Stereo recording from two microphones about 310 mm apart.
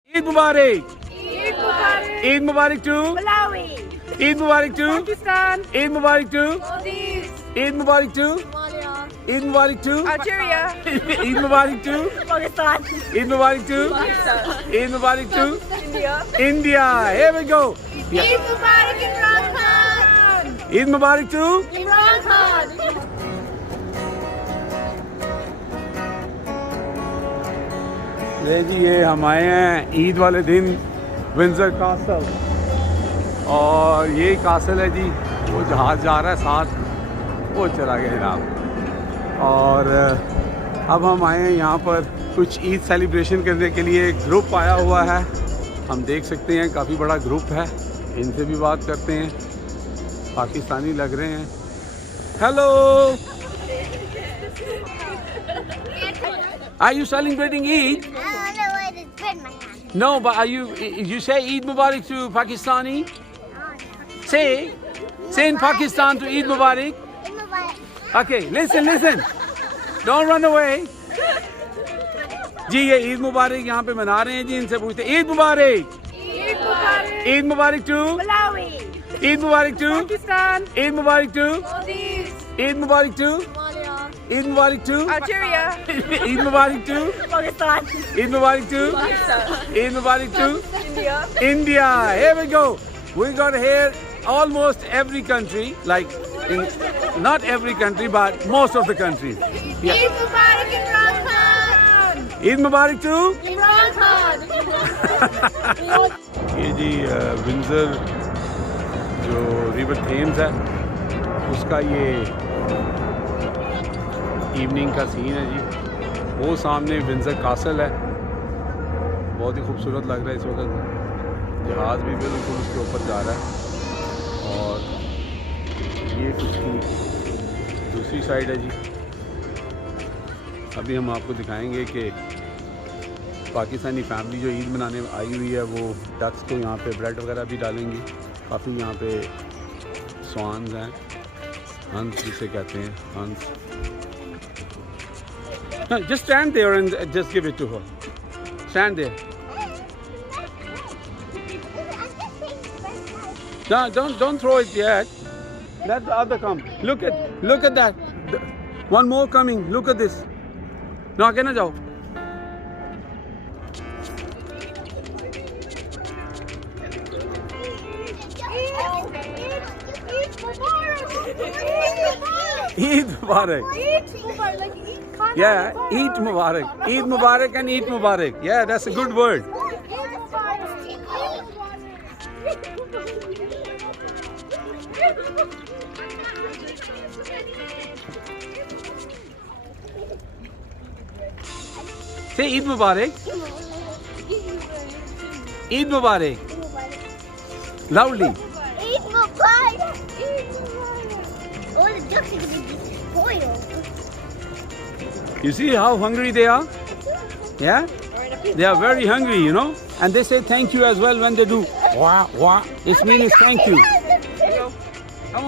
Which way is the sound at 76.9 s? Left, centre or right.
Centre.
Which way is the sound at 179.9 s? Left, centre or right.
Centre.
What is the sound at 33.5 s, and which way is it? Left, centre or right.
Speech, centre.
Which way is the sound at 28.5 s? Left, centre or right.
Centre.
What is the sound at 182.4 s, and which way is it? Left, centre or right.
Music, centre.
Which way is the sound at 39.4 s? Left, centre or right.
Centre.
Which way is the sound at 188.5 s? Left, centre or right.
Centre.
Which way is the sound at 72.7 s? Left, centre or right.
Centre.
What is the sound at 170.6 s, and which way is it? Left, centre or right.
Cat, centre.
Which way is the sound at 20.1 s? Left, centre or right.
Centre.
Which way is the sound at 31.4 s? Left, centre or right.
Centre.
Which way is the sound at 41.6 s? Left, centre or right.
Centre.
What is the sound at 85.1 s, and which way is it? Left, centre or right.
A man's voice, centre.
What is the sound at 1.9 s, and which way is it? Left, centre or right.
Speech, centre.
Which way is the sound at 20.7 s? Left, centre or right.
Centre.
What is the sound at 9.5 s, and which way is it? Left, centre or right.
Speech, centre.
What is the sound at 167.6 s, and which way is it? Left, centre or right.
Music, centre.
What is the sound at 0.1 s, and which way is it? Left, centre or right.
Speech, centre.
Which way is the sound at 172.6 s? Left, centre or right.
Centre.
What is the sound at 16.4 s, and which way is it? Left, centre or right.
Speech, centre.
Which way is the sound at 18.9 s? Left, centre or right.
Centre.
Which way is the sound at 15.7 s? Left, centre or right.
Centre.